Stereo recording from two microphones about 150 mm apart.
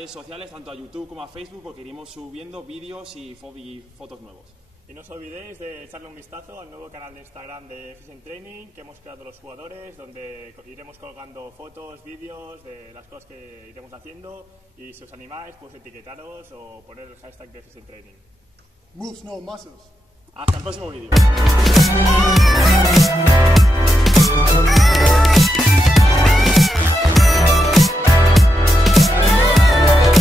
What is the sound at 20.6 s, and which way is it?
A man's voice, 5° right (ahead or behind).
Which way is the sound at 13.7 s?
35° right (ahead or behind).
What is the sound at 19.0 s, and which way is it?
A man's voice, centre (ahead or behind).